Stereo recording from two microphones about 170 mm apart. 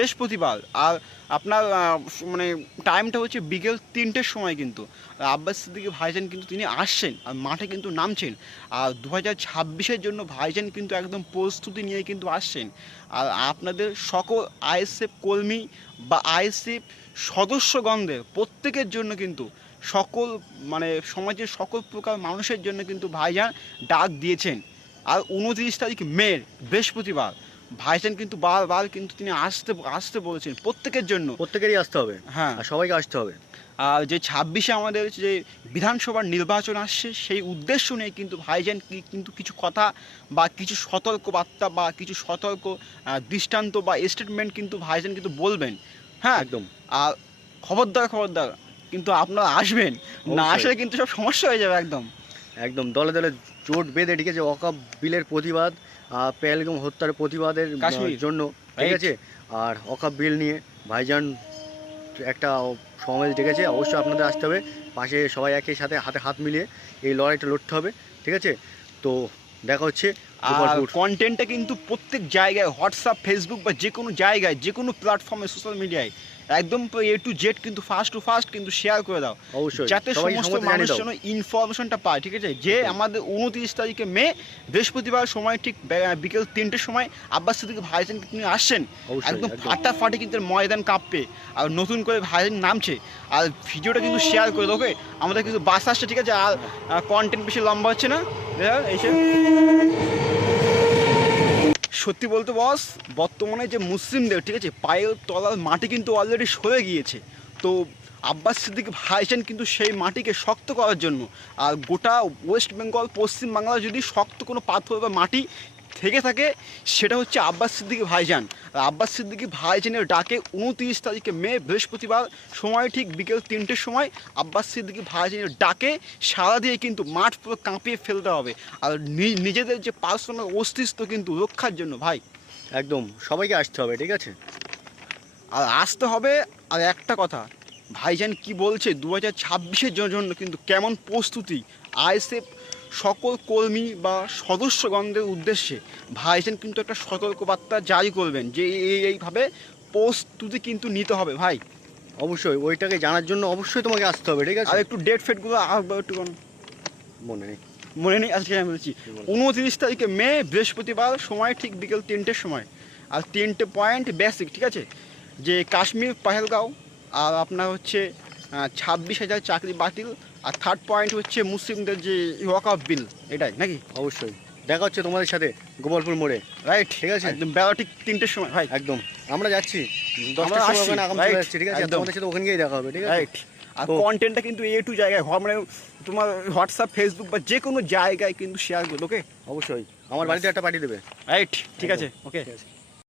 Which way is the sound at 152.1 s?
20° right (ahead or behind).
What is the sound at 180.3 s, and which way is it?
Speech, 10° left (ahead or behind).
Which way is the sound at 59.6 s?
10° right (ahead or behind).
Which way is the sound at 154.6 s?
15° left (ahead or behind).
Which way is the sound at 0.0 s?
Centre (ahead or behind).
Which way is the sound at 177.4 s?
10° left (ahead or behind).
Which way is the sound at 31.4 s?
15° right (ahead or behind).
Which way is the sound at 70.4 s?
5° left (ahead or behind).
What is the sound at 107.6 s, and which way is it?
Speech, 5° left (ahead or behind).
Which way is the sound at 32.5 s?
15° right (ahead or behind).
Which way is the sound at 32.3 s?
5° left (ahead or behind).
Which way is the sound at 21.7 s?
5° left (ahead or behind).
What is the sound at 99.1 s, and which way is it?
Speech, 55° right (ahead or behind).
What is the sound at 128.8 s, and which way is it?
Speech, 5° left (ahead or behind).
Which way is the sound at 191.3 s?
10° left (ahead or behind).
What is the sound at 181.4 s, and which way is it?
Speech, 15° right (ahead or behind).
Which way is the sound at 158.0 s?
15° left (ahead or behind).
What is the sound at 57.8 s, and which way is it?
A man's voice, 5° left (ahead or behind).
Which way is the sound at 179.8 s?
50° right (ahead or behind).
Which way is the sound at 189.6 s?
15° right (ahead or behind).